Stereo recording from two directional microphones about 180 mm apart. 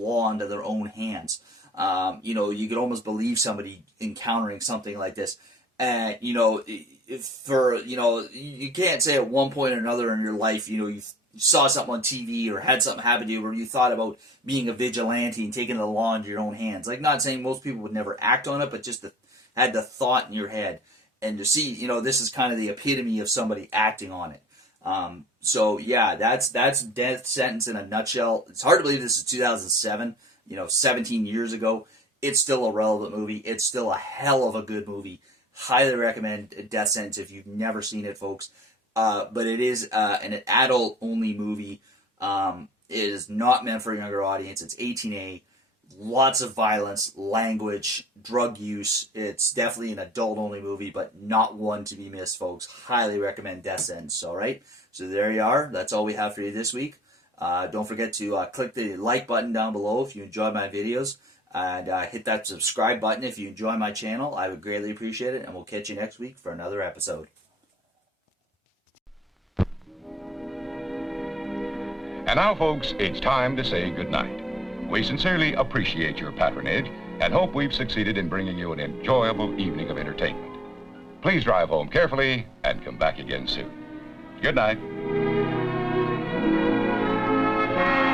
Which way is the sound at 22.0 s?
15° right (ahead or behind).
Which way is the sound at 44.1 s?
20° right (ahead or behind).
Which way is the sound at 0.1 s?
20° right (ahead or behind).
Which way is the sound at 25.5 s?
15° right (ahead or behind).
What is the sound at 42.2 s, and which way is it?
Speech, 20° right (ahead or behind).